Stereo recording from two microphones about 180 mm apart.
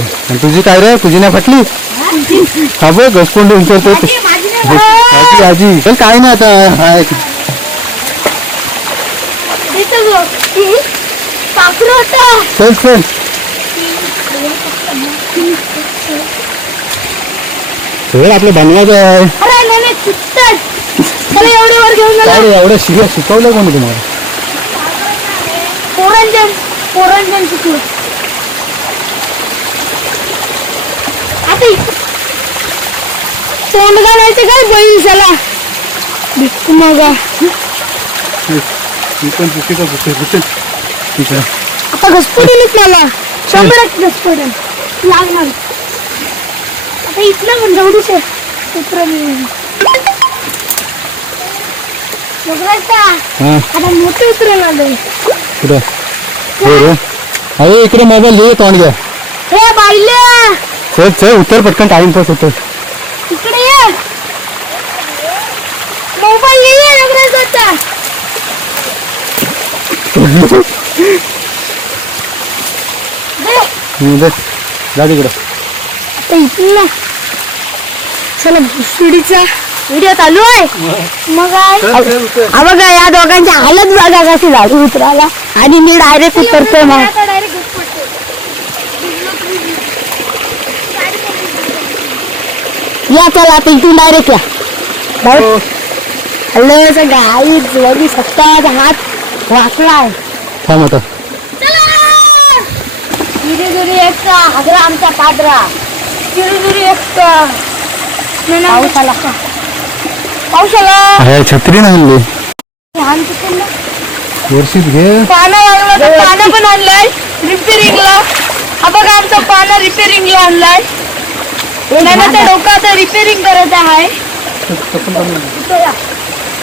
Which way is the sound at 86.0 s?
10° left (ahead or behind).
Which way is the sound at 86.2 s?
Centre (ahead or behind).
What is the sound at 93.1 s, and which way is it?
Speech, 25° left (ahead or behind).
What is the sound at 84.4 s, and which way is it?
Speech, 10° left (ahead or behind).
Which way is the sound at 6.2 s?
25° right (ahead or behind).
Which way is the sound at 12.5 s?
15° right (ahead or behind).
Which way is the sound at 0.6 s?
Centre (ahead or behind).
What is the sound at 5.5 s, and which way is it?
Speech, 10° right (ahead or behind).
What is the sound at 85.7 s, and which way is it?
Speech, 25° left (ahead or behind).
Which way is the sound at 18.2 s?
45° right (ahead or behind).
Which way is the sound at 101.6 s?
65° right (ahead or behind).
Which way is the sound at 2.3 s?
5° left (ahead or behind).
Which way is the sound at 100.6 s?
25° right (ahead or behind).